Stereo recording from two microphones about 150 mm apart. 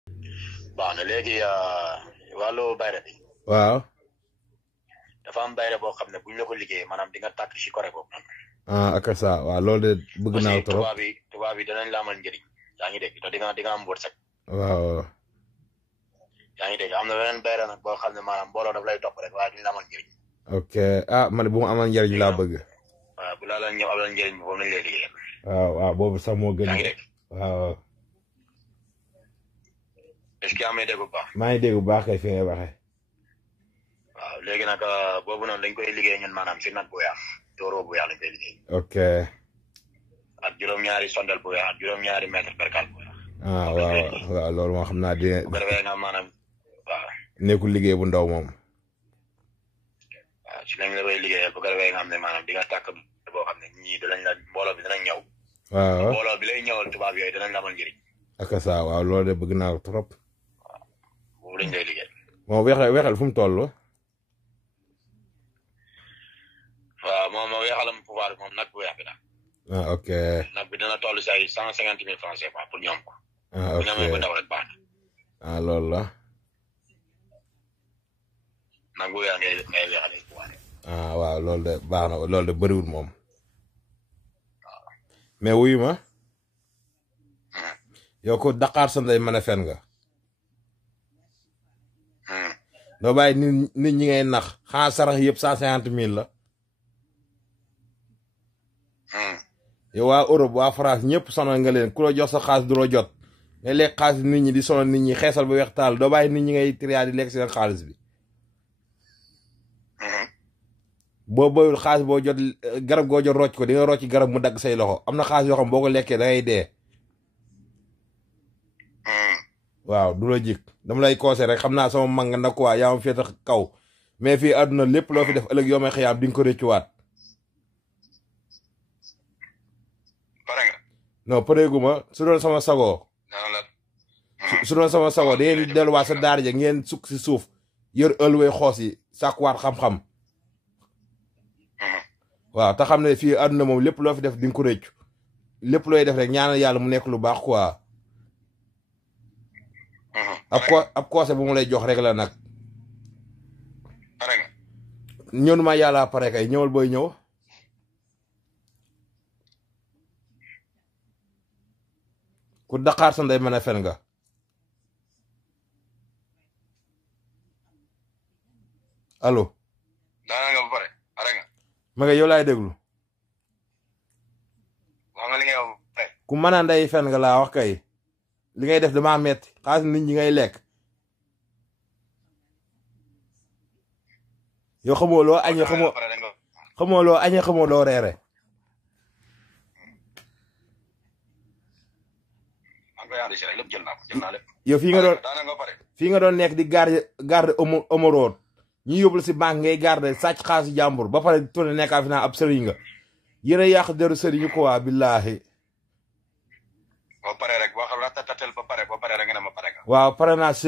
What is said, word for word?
baax na léegi wàllu bayra bi. waaw. dafa am bayra boo xam ne buñ la ko liggéeyee maanaam di nga tàkk si koré boobu noonu. ah ak ça waaw loolu de bëgg naa trop tubaab bi tubaab bi danañ la amal njëriñ yaa ngi dégg te di nga di nga am wërsëg. waaw. yaa ngi dégg am na beneen bayra nag boo xam ne maanaam mbooloo daf lay topp rek waaye duñ la amal njëriñ. ok ah man bu mu amal njëriñ laa bëgg. waaw bu laa la ñëw amal njëriñ bi boobu lañ lay liggéeyal. waaw waaw boobu sax moo gën. yaa ngi dégg waaw. est-ce que yaa may dégg bu baax. maa ngi dégg bu baax kay fi ngay waxee. waaw léegi nag boobu noonu dañ koy liggéey ñun maanaam si nag bu weex tóoroo bu weex lañ koy liggéey. ok. ak juróom-ñaari sondel bu weex ak juróom-ñaari mètre percal bu weex. ah waaw waaw loolu moo xam naa dina. bu ko defee nga maanaam waaw. nekkul liggéey bu ndaw moom. waaw si lañ la koy liggéeyal bu ko defee nga xam ne maanaam di nga tàkk boo xam ne ñii danañ la mbooloo bi danañ ñëw. waaw mbooloo bi lay ñëwal tubaab yooyu danañ la amal njëriñ. ak ça waaw loolu de bëgg naa trop. waaw boobu lañ lay liggéey. bon weexal weexal fu mu toll. waaw moom moo weexalam pouvoir bi moom nag bu weex bi la. ah ok. nag bi dana toll si ay cent cinquante mille francs C F A pour ñoom ko. ah ok bu ñu amee ba ndaw rek baax na. ah loolu la. nag bu weex ngay ngay weexalee pouvoir. ah waaw loolu de baax na loolu de bëriwul moom. waaw. mais wuyu ma. yow ko Dakar sa ndey mën a fen nga. doo bàyyi nit nit ñi ngay nax xanaa sarax yëpp cent cinquante mille la. yow waa Europe waa France ñëpp sonal nga leen ku la jox sa xaalis du la jot nga lekk xaalis nit ñi di sonal nit ñi xeesal ba weex taal doo bàyyi nit ñi ngay triyaa di lekk seen xaalis bi. boo boyul xaalis boo jot garab goo jot rocc ko di nga rocc garab mu dagg say loxo am na xaalis yoo xam boo ko lekkee da ngay dee. waaw du la jik dama lay conseil rek xam naa sama mag nga nag quoi yaa ma féete kaw mais fii àdduna lépp loo fi def ëllëg yoo may xëyaam di nga ko rëccuwaat. pare nga. non pareegu ma su doon sama sagoo. su doon sama sagoo da ngeen di delluwaat sa daara ja ngeen sukk si suuf yor ëllëgee xoos yi sàkkuwaat xam-xam. waaw te xam ne fii àdduna moom lépp loo fi def di nga ko rëccu lépp looy def rek ñaanal yàlla mu nekk lu baax quoi. ab ko ab koose bu mu lay jox rek la nag. pare nga. ñëw ma yàlla pare kay ñëwal booy ñëw. ku Dakar sa ndey mën a fen nga. allo. daana nga ba pare pare nga. ma nga yow laay déglu. wax nga li ngay wax pare. ku mën a ndey fen nga laa wax kay. li ngay def damaa metti xaalis nit ñi ngay lekk. yow xamoo loo añee xamoo xamoo loo añee xamoo loo reere. yow fii nga doon fii nga doon nekk di garde garde omo omoroon ñu yóbbul si banque ngay garde sàcc xaalis jàmbur ba pare tourné nekkaa fi naa ab sëriñ nga yéen a yàq deru sëriñu ko waa billaahi. ba pare rek boo xam ne tatel ba pare ba pare rek nga ne ma pare nga. waaw pare naa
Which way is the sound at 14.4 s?
20° left (ahead or behind).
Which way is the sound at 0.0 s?
5° left (ahead or behind).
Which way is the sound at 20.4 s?
15° left (ahead or behind).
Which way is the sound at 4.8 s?
5° left (ahead or behind).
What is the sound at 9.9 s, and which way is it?
A man's voice, centre (ahead or behind).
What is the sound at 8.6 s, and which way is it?
Speech, 20° left (ahead or behind).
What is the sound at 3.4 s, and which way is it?
Speech, 20° left (ahead or behind).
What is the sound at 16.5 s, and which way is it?
A man's voice, centre (ahead or behind).